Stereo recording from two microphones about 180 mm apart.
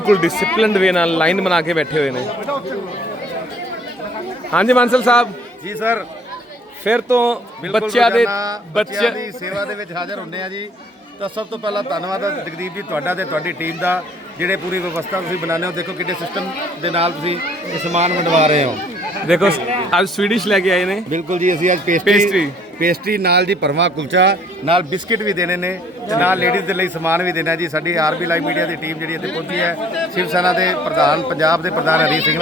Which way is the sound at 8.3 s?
20° right (ahead or behind).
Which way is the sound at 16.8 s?
35° right (ahead or behind).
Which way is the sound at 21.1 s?
45° right (ahead or behind).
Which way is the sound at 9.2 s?
20° right (ahead or behind).